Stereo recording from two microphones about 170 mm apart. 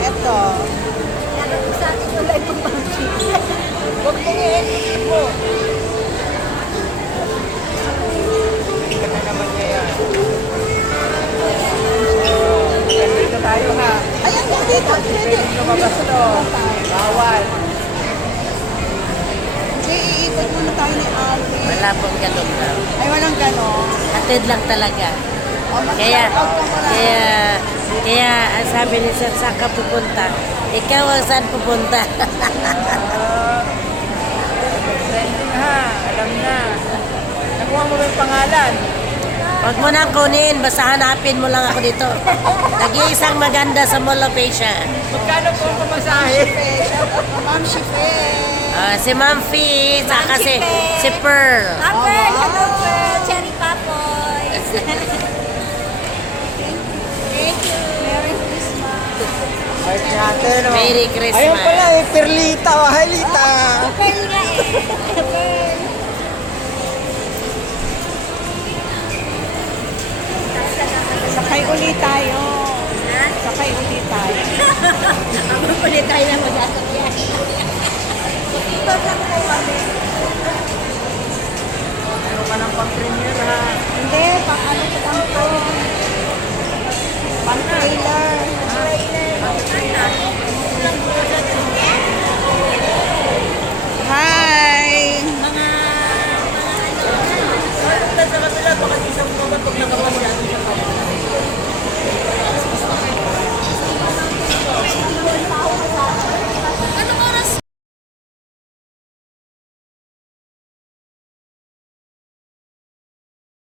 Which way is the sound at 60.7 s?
Centre (ahead or behind).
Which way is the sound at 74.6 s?
90° left.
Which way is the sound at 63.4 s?
25° left (ahead or behind).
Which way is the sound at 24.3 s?
5° left (ahead or behind).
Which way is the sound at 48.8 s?
10° left (ahead or behind).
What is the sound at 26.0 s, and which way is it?
A woman's voice, 5° left (ahead or behind).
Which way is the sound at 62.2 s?
10° left (ahead or behind).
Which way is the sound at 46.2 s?
Centre (ahead or behind).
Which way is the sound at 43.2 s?
10° left (ahead or behind).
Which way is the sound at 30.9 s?
15° left (ahead or behind).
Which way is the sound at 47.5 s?
20° right (ahead or behind).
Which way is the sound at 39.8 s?
15° left (ahead or behind).